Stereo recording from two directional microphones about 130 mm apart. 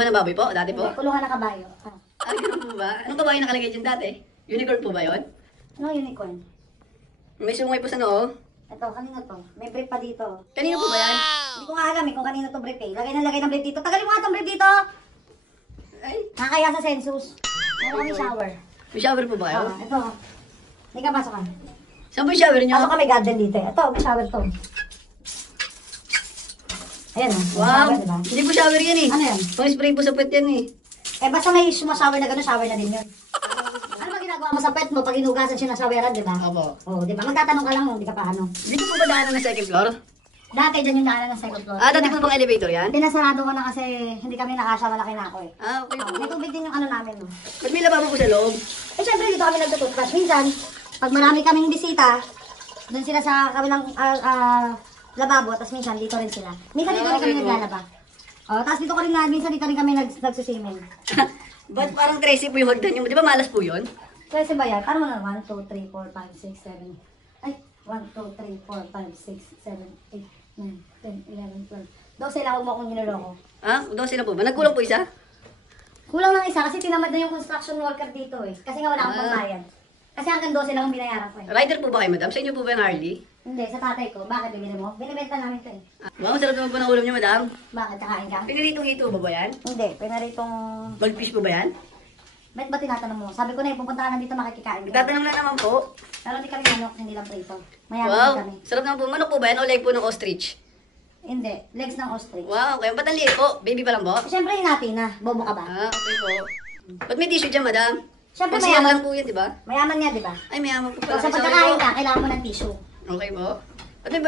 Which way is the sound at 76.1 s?
5° right (ahead or behind).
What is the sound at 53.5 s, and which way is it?
A woman's voice, 10° right (ahead or behind).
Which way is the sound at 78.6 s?
5° right (ahead or behind).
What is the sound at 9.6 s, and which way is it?
Speech, 10° right (ahead or behind).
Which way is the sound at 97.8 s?
Centre (ahead or behind).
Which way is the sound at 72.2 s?
25° right (ahead or behind).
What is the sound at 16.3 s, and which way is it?
A woman's voice, 10° left (ahead or behind).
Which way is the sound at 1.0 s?
10° right (ahead or behind).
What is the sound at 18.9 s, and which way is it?
Speech, 10° right (ahead or behind).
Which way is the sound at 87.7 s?
30° left (ahead or behind).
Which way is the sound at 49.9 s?
10° right (ahead or behind).